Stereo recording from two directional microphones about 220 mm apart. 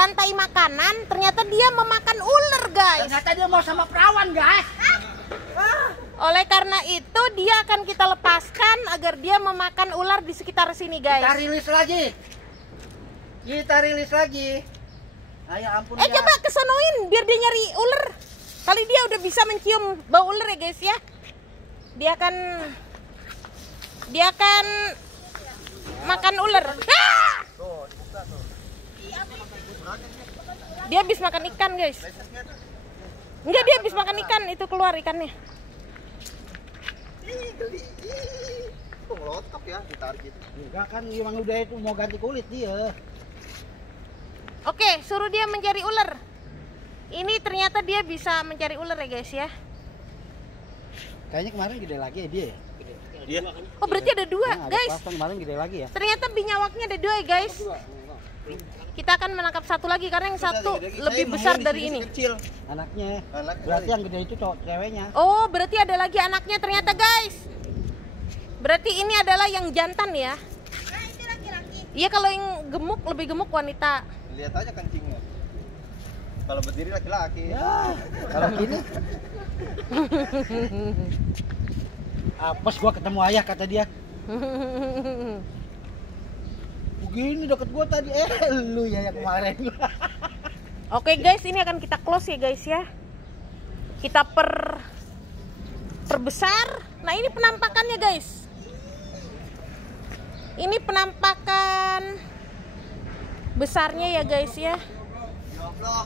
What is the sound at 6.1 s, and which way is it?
A woman's voice, 5° right (ahead or behind).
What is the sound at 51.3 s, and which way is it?
Speech, 40° left (ahead or behind).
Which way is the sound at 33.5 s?
10° right (ahead or behind).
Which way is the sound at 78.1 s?
15° left (ahead or behind).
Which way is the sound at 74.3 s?
15° left (ahead or behind).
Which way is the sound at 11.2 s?
45° right (ahead or behind).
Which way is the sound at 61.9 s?
20° left (ahead or behind).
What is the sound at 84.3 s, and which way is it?
Speech, centre (ahead or behind).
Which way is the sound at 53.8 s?
Centre (ahead or behind).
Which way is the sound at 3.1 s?
55° right (ahead or behind).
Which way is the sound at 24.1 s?
5° right (ahead or behind).